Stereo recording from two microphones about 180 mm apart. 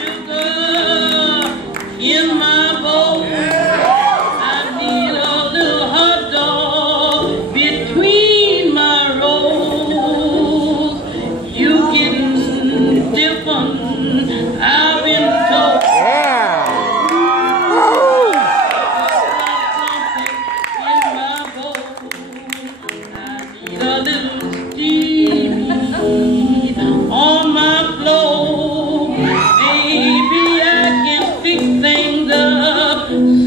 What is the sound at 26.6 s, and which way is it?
Music, 30° right (ahead or behind).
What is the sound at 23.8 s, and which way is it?
Music, 25° right (ahead or behind).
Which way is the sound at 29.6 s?
30° right (ahead or behind).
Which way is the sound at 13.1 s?
30° right (ahead or behind).